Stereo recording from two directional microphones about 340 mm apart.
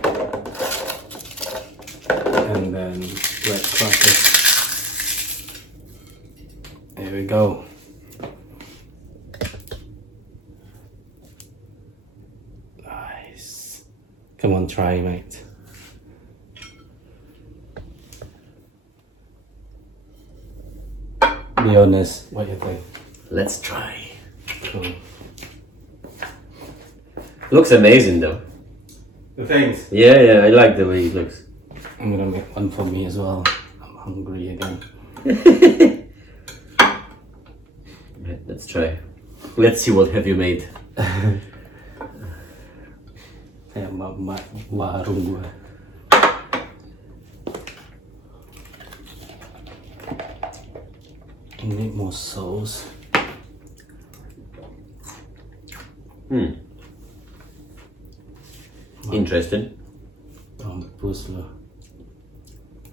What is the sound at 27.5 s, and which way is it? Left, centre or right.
Speech, centre.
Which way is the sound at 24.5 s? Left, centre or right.
Centre.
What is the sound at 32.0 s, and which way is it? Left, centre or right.
Speech, right.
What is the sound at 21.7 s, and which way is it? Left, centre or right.
Speech, centre.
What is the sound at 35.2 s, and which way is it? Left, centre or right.
Speech, centre.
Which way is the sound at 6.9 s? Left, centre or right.
Centre.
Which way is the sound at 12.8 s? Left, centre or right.
Right.